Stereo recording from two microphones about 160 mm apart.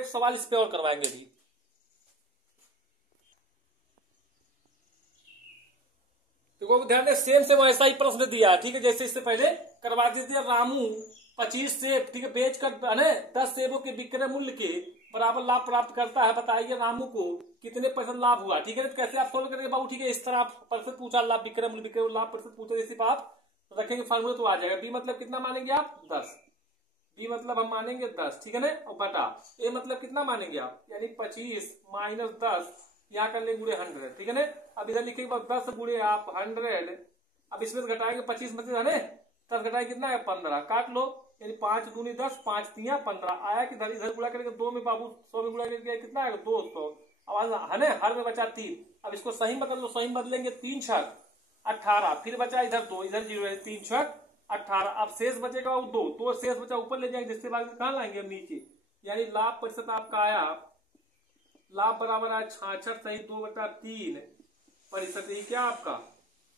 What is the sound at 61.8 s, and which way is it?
A man's voice, 25° right (ahead or behind).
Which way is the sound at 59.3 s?
25° right (ahead or behind).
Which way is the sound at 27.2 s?
20° right (ahead or behind).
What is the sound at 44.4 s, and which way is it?
A man's voice, 15° right (ahead or behind).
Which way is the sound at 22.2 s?
30° right (ahead or behind).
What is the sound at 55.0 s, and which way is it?
A man's voice, 10° right (ahead or behind).